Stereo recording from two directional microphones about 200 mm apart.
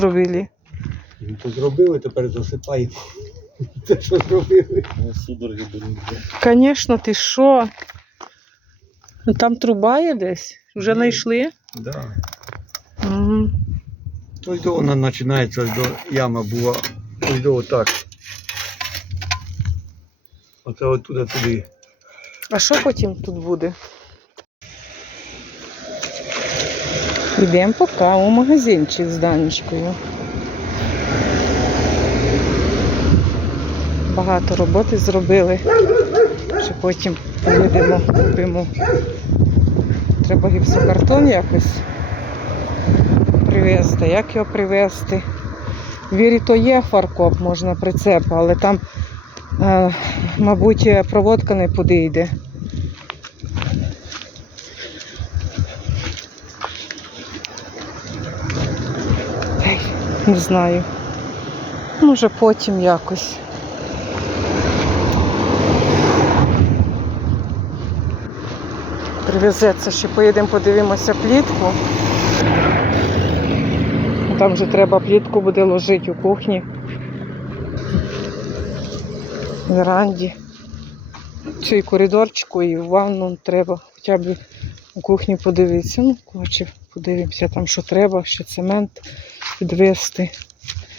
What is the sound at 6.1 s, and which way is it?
Speech, centre (ahead or behind).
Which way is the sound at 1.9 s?
35° right (ahead or behind).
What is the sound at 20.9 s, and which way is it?
Speech, centre (ahead or behind).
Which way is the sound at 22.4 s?
15° right (ahead or behind).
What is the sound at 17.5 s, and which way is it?
Speech, 10° right (ahead or behind).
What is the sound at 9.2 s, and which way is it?
Speech, 30° right (ahead or behind).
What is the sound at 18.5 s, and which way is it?
Coin, 5° left (ahead or behind).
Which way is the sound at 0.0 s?
5° left (ahead or behind).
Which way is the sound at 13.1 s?
5° right (ahead or behind).